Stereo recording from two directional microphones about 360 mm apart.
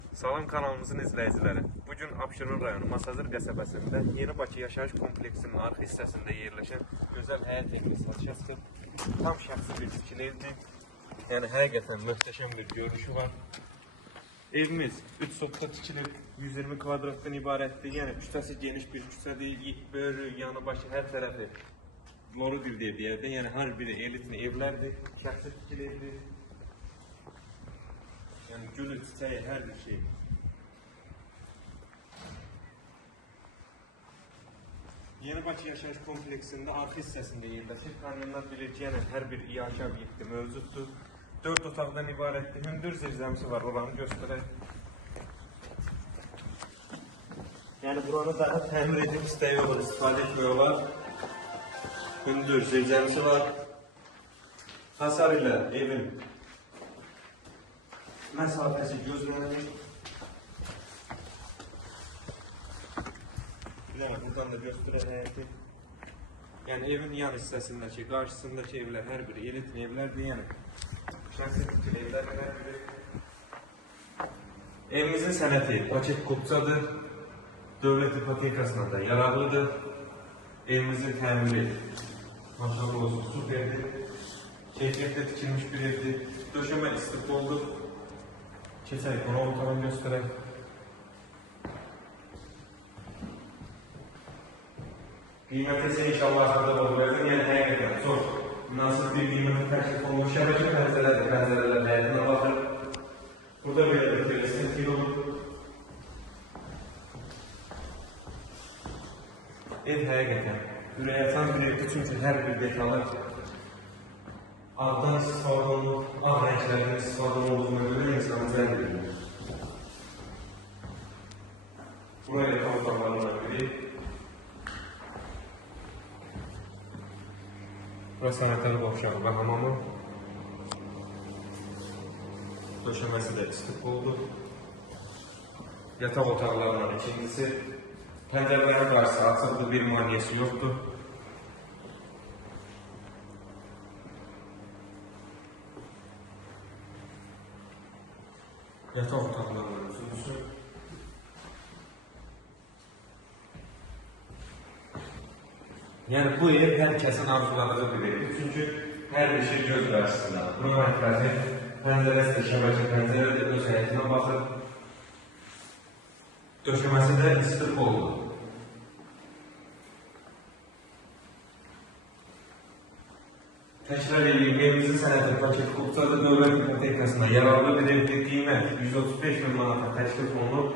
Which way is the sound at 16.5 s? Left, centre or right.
Centre.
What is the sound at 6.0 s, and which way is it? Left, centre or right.
Speech, centre.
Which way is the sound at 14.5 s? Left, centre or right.
Left.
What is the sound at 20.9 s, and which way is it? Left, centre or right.
Speech, centre.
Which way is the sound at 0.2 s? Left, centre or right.
Centre.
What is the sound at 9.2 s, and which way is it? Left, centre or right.
Speech, centre.